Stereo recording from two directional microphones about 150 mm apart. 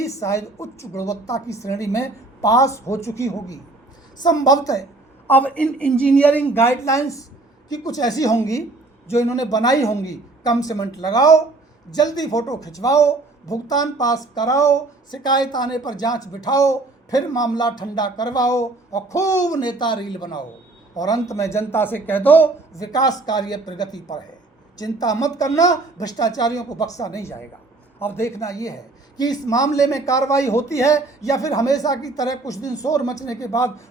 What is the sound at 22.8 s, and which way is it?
Speech, 25° left (ahead or behind).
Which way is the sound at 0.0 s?
20° left (ahead or behind).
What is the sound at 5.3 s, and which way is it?
Speech, 10° left (ahead or behind).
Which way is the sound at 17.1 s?
25° left (ahead or behind).